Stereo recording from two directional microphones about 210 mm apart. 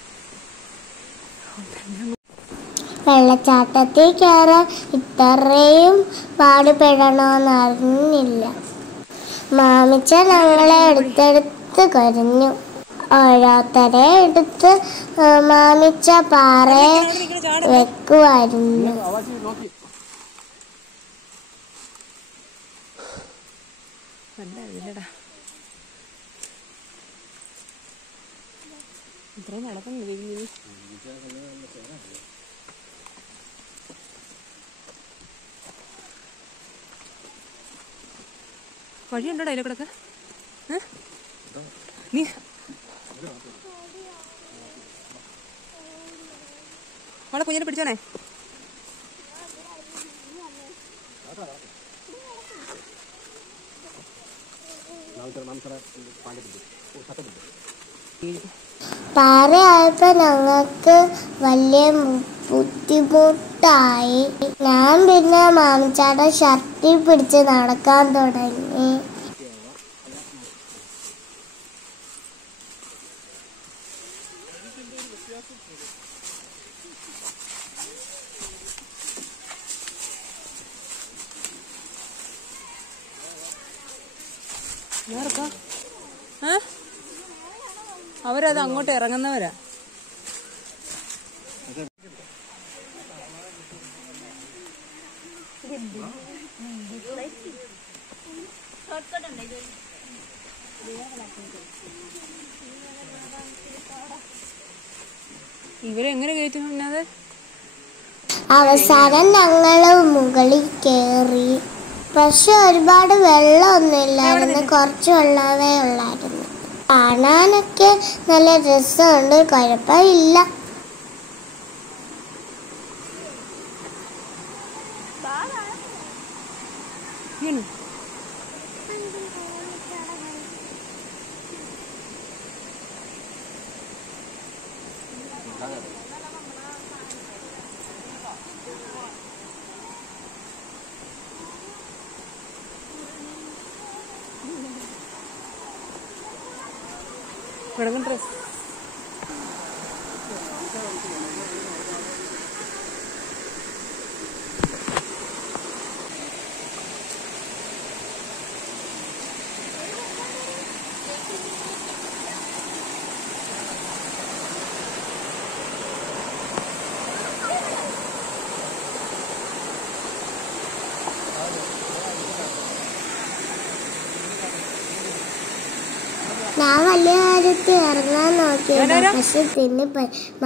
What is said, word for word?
വെള്ളച്ചാട്ടത്തിൽ കയറാൻ ഇത്രയും പാടുപെടണമെന്നറിഞ്ഞില്ല. മാമിച്ച ഞങ്ങളെ എടുത്തെടുത്ത് കരഞ്ഞു. ഓരോരുത്തരെ എടുത്ത് മാമിച്ച പാറയെ വെക്കുമായിരുന്നു. ഇത്രയും നടക്കുന്നില്ല. വഴിയുണ്ടോ അതിലെ കൂടെ? നീ അവളെ കുഞ്ഞിനെ പിടിച്ചോണേ. പാറയായപ്പോ ഞങ്ങൾക്ക് വലിയ ബുദ്ധിമുട്ടായി. ഞാൻ പിന്നെ മാമിച്ചാടെ ഷർട്ടിൽ പിടിച്ച് നടക്കാൻ തുടങ്ങി. അവരത് അങ്ങോട്ട് ഇറങ്ങുന്നവരാ. ഇവരെങ്ങനെ കയറ്റും? അവസാനം ഞങ്ങള് മുകളിൽ കേറി. പക്ഷെ ഒരുപാട് വെള്ളമൊന്നുമില്ലായിരുന്നു, കുറച്ച് വെള്ളമേ ഉള്ളായിരുന്നു. കാണാനൊക്കെ നല്ല രസമുണ്ട്, കുഴപ്പമില്ല. ഡ്രസ് ഞാൻ വലിയ കാര്യത്തിൽ ഇറങ്ങാൻ നോക്കിയത്, പക്ഷെ തിന്നി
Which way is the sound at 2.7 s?
25° left (ahead or behind).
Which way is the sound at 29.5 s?
30° right (ahead or behind).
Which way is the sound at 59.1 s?
20° left (ahead or behind).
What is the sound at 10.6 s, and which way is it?
A woman's voice, 20° left (ahead or behind).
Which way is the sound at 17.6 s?
20° left (ahead or behind).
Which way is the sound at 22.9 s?
20° right (ahead or behind).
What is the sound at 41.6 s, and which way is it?
Speech, 60° right (ahead or behind).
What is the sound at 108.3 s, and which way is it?
A child's voice, 25° left (ahead or behind).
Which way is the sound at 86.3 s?
20° right (ahead or behind).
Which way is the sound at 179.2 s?
10° left (ahead or behind).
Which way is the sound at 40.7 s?
15° right (ahead or behind).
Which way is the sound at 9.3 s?
30° left (ahead or behind).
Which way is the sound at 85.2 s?
Centre (ahead or behind).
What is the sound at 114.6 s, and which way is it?
Child singing, 20° left (ahead or behind).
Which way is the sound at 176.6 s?
15° left (ahead or behind).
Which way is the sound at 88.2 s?
20° right (ahead or behind).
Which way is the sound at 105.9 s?
25° right (ahead or behind).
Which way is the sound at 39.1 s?
Centre (ahead or behind).